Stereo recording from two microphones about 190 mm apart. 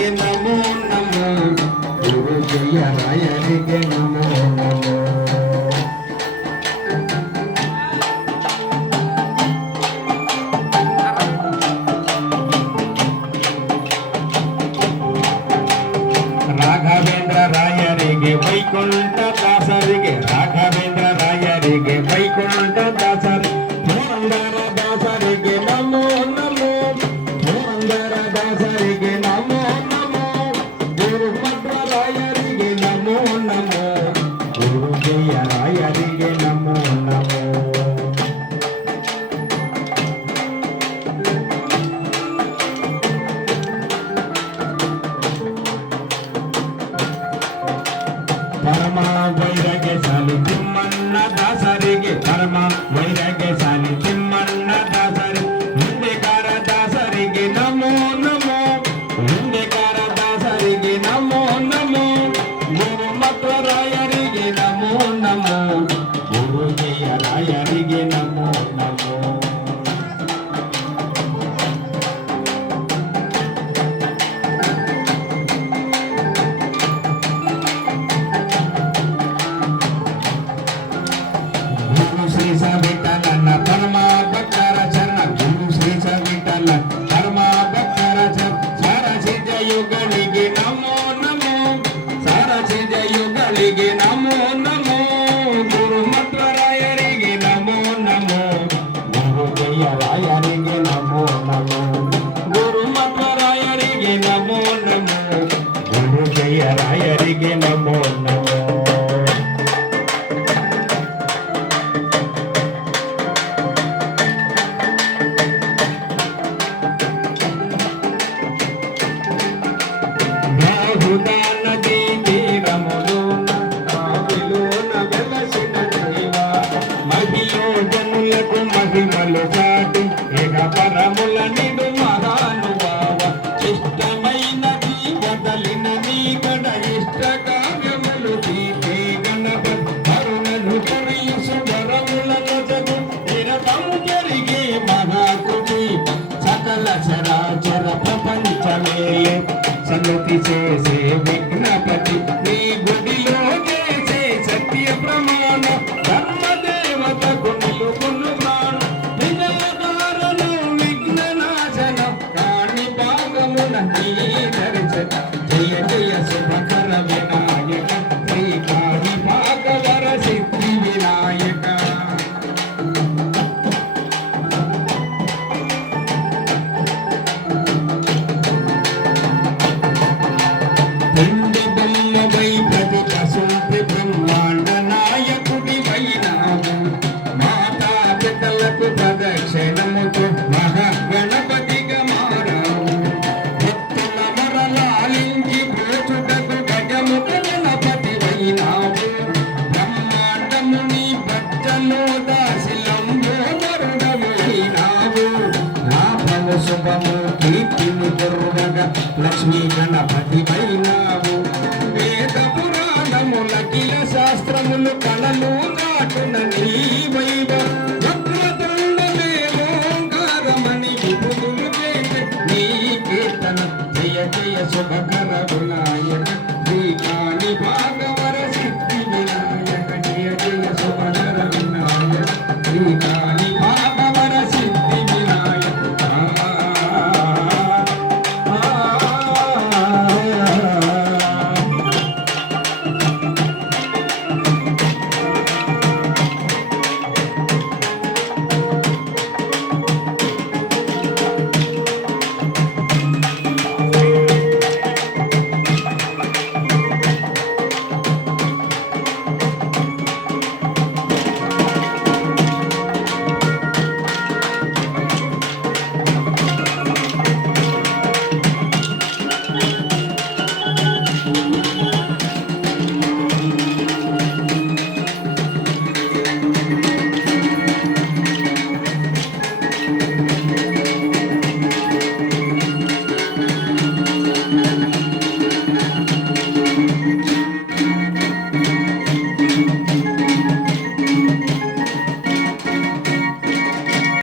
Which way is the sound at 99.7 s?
25° right (ahead or behind).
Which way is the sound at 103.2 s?
35° right (ahead or behind).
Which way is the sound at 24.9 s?
30° right (ahead or behind).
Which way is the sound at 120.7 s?
50° right (ahead or behind).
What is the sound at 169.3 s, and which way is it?
Music, 60° right (ahead or behind).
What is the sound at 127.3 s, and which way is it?
Music, 45° right (ahead or behind).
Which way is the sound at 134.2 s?
35° right (ahead or behind).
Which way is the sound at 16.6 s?
55° right (ahead or behind).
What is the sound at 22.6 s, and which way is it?
Music, 55° right (ahead or behind).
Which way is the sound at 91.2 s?
60° right (ahead or behind).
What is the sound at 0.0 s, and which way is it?
Music, 45° right (ahead or behind).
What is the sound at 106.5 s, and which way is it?
Music, 45° right (ahead or behind).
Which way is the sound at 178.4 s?
60° right (ahead or behind).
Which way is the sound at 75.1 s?
60° right (ahead or behind).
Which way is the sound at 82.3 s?
55° right (ahead or behind).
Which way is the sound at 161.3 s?
55° right (ahead or behind).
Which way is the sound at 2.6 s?
60° right (ahead or behind).